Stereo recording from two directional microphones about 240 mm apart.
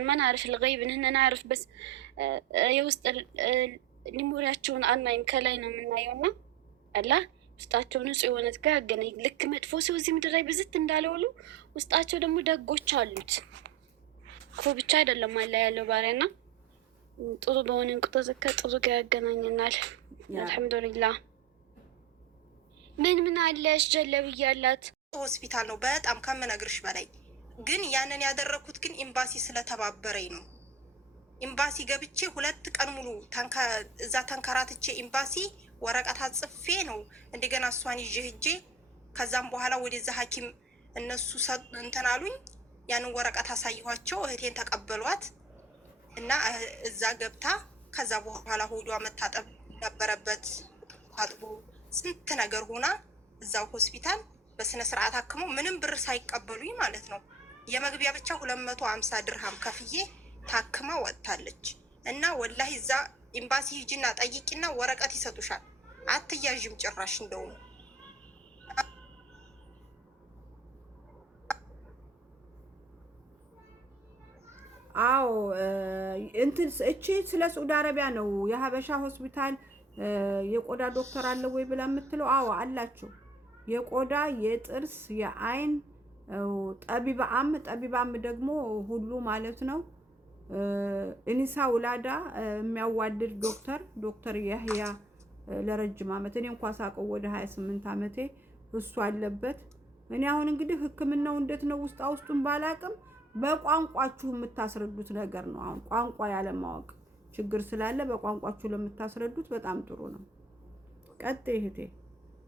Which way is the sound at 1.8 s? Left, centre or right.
Right.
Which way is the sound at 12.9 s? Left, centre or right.
Right.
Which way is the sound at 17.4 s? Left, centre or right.
Right.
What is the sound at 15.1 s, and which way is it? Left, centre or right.
Speech, right.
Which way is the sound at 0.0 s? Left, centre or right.
Right.